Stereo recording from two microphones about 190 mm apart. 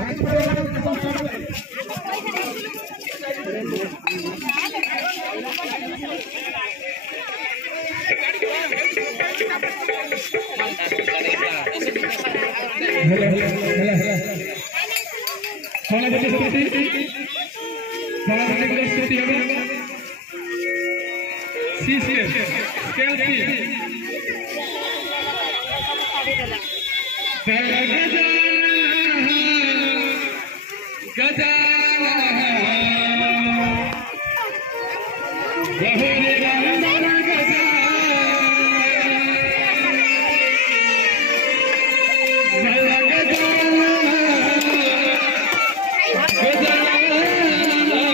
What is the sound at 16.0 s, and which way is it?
Speech, 65° right (ahead or behind).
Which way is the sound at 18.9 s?
70° right (ahead or behind).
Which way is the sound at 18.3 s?
60° right (ahead or behind).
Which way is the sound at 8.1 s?
65° right (ahead or behind).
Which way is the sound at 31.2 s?
60° right (ahead or behind).